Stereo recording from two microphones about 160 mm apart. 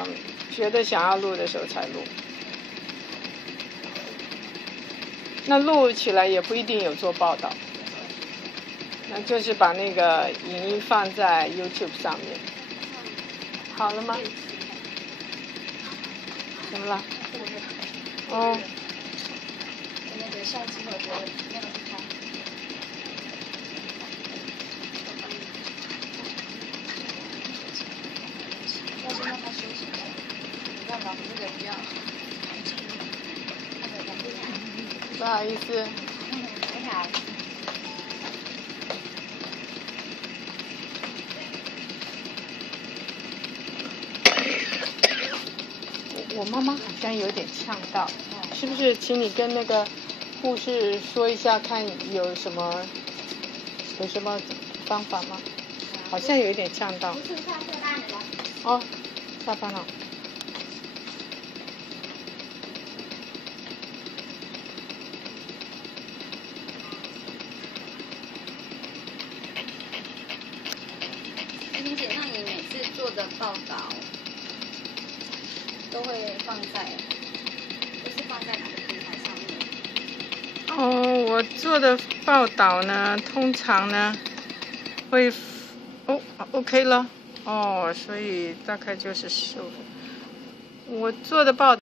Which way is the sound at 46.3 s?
Centre (ahead or behind).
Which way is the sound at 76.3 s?
5° left (ahead or behind).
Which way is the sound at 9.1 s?
5° left (ahead or behind).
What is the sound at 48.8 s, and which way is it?
Speech, 25° left (ahead or behind).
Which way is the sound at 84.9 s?
5° left (ahead or behind).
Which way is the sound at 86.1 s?
5° left (ahead or behind).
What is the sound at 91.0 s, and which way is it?
Speech, 5° left (ahead or behind).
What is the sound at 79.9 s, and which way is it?
Music, centre (ahead or behind).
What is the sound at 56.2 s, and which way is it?
Speech, 20° left (ahead or behind).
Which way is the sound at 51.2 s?
30° left (ahead or behind).